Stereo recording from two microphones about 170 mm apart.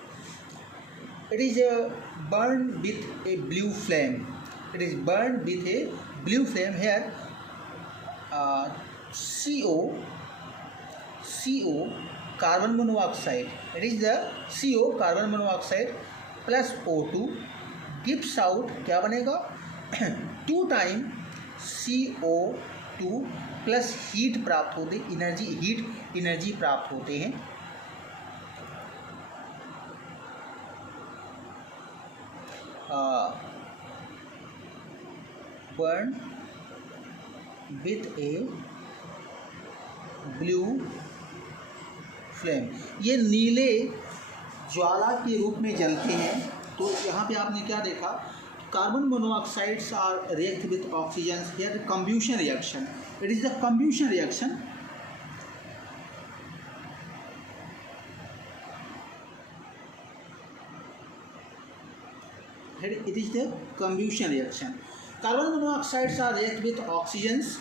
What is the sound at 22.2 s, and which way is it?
A man's voice, 65° right (ahead or behind).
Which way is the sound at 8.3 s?
70° right (ahead or behind).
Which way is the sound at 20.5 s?
70° right (ahead or behind).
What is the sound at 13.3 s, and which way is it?
A man's voice, 65° right (ahead or behind).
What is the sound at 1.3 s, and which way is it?
A woman's voice, 75° right (ahead or behind).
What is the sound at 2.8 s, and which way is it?
A woman's voice, 75° right (ahead or behind).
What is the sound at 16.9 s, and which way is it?
A man's voice, 60° right (ahead or behind).